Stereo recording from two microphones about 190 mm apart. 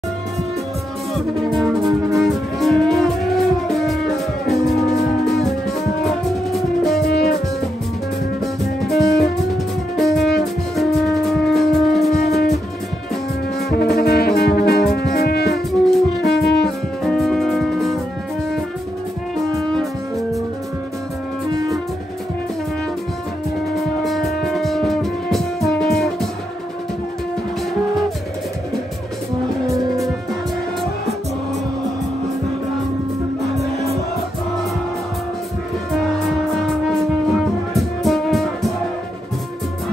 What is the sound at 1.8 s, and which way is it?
Music, 20° right (ahead or behind).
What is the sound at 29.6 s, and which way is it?
Music, 15° right (ahead or behind).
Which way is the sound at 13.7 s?
55° left (ahead or behind).